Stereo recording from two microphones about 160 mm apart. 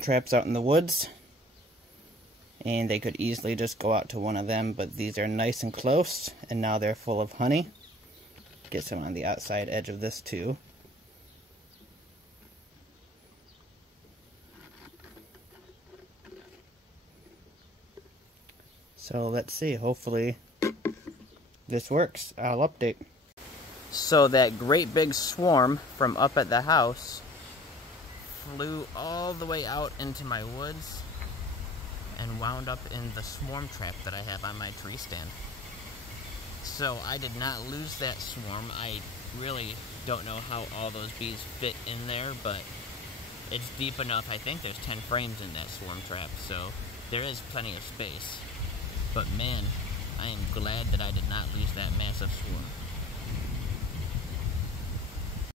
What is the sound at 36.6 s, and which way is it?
Speech, 25° left (ahead or behind).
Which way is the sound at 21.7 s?
55° right (ahead or behind).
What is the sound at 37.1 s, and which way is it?
Speech, 25° left (ahead or behind).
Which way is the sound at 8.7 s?
70° right (ahead or behind).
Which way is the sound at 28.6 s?
25° left (ahead or behind).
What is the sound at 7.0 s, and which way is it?
Speech, 40° right (ahead or behind).